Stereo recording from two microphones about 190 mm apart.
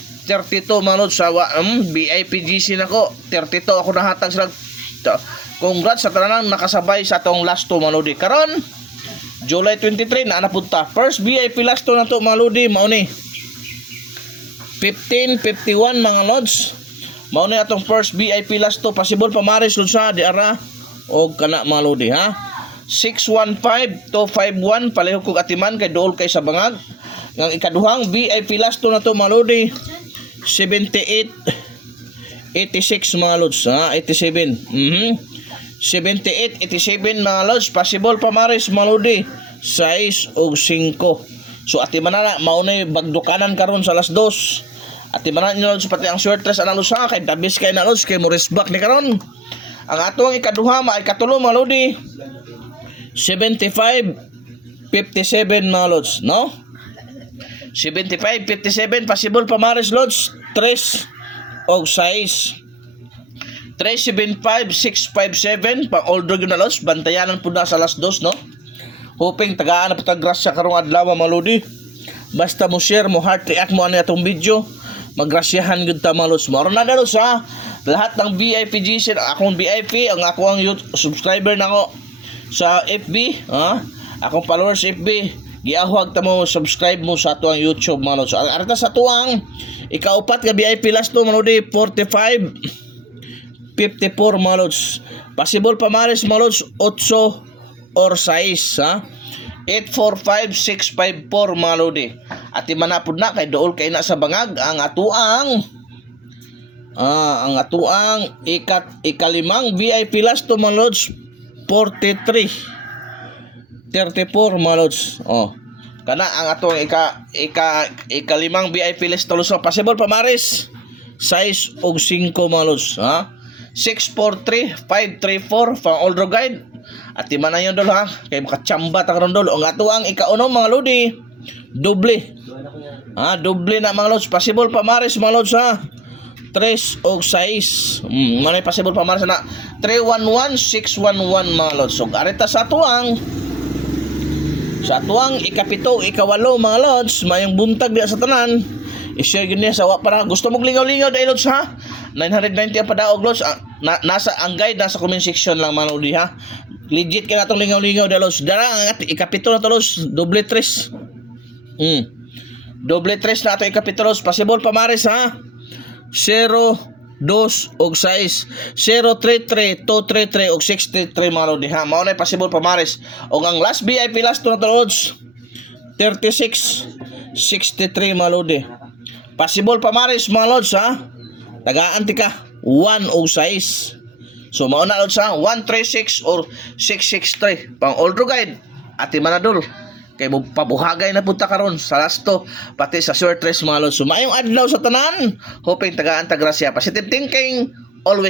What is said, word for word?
thirty-two manod sa um, B I P G C nako. thirty-two ako nahatag sila. Congrats sa tanan nakasabay sa atong last two mga lodi. Karon July twenty-three na napunta. First B I P last two na to mga lodi, mao ni fifteen fifty-one mga lods. Mao ni atong first B I P last two, possible pa maris lods sa di ara og kana mga lodi ha. six one five two five one palihog kog atiman kay dool kay sa bangag. Ngang ikaduhang B I P last two na to mga lodi seventy-eight eighty-six mga lods ha, eighty-seven. Mhm. seventy-eight eighty-seven mga lods, possible pa maris mga lodi six og five. So atiman na mao ni bagdukanan karon sa alas dos. Atiman na lods pati ang short dress ana lods ha kay dabis kay na lods kay mo back ni karon. Ang atong ikaduha maay katulo mga lodi seventy-five fifty-seven mga lods, no? seventy-five fifty-seven possible pa maris lods tres og six. three seven five six five seven pang older yun na lods, bantayanan po na sa alas dos, no? Hoping tagaan na po tagrasya karong adlaw mga lodi. Basta mo share mo heart react mo ano itong video, magrasyahan yun ta mga lods. Maro na na lods ha, lahat ng V I P G C, akong V I P, ang ako ang subscriber na ako sa F B, ha? Akong followers sa F B, giahuag ta mo subscribe mo sa tuang YouTube mga lods. Arta sa tuang ikaupat ka V I P last to mga lodi forty-five fifty-four mga lods, possible pa maris mga lods eight or six ha. eight four five six five four mga lodi. At imanapod na kay dool kay na sa bangag ang atuang ah, ang atuang ikat ikalimang V I P last to mga lods forty-three thirty-four mga lods. Oh, kana ang atong ika ika ikalimang V I P last to lods, possible pa maris six og five mga lods ha. six four three five three four pang older guide. At iman na yun dolo ha, kay makachamba ta karon dolo. Ang ato ang ikauno mga lodi doble ha, doble na mga lods, possible pa maris mga lods ha tres og six. Hmm, manay possible pa maris na three one one six one one mga lods. So arita sa tuang sa tuang ikapito ikawalo mga lods, mayong buntag diya sa tanan. I-share yun niya sa wa para gusto mong lingaw-lingaw dahil lods ha. nine ninety ang padaog lods. Na, nasa ang guide nasa comment section lang mga lodi ha. Legit kaya natong lingaw-lingaw dahil lods. Dara ang ikapito na to lods, doble tres. Hmm. Doble tres na ito ikapito lods, possible pa maris ha. zero dos og six. zero three three two three three og six three three mga lodi ha. Mao na possible pa maris. Og ang last V I P last to na to lods thirty-six sixty-three mga lodi. Possible pa maris mga lods ha. Tagaan ti ka one og six. So mao na lods ha, one three six or six six three pang older guide. Ati manadol kay mo pabuhagay na punta karon sa lasto pati sa short dress mga lods. So maayong adlaw sa tanan, hoping tagaan tagrasya. Positive thinking always.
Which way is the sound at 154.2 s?
25° left (ahead or behind).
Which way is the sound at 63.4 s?
20° left (ahead or behind).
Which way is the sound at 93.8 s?
40° left (ahead or behind).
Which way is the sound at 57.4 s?
20° left (ahead or behind).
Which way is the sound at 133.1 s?
30° left (ahead or behind).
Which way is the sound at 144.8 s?
30° left (ahead or behind).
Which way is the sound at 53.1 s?
40° left (ahead or behind).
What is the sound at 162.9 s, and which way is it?
Speech, 30° left (ahead or behind).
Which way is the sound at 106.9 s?
35° left (ahead or behind).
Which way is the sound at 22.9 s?
25° left (ahead or behind).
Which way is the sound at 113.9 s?
40° left (ahead or behind).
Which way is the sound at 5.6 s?
25° left (ahead or behind).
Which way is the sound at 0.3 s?
20° left (ahead or behind).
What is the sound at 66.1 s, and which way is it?
A man's voice, 25° left (ahead or behind).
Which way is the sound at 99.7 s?
25° left (ahead or behind).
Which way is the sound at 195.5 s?
20° left (ahead or behind).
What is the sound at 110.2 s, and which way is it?
Speech, 40° left (ahead or behind).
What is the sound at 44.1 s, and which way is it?
Speech, 35° left (ahead or behind).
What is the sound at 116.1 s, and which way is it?
Speech, 25° left (ahead or behind).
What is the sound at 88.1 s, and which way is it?
Speech, 35° left (ahead or behind).